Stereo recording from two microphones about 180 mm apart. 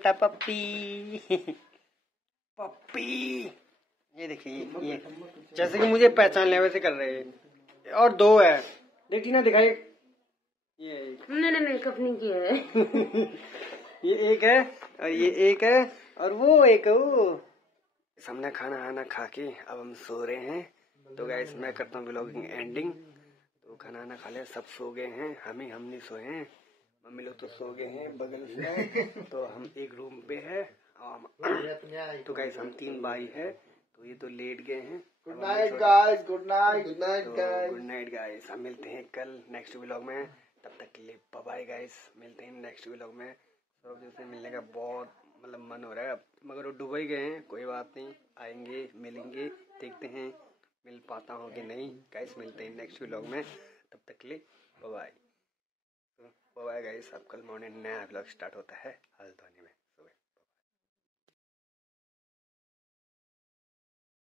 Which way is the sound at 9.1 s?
30° left (ahead or behind).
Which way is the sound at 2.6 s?
Centre (ahead or behind).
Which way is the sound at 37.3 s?
Centre (ahead or behind).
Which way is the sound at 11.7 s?
20° left (ahead or behind).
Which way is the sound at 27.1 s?
20° left (ahead or behind).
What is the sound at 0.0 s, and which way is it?
Speech, 5° left (ahead or behind).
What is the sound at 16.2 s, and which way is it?
Speech, 30° left (ahead or behind).